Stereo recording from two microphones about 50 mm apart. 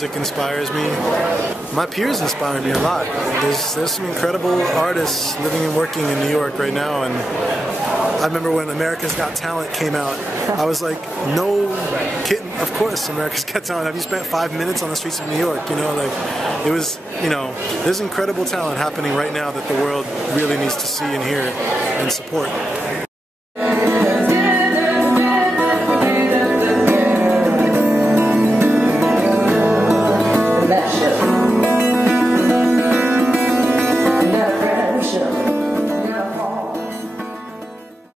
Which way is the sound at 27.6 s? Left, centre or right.
Right.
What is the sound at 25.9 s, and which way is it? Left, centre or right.
Music, right.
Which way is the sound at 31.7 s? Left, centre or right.
Right.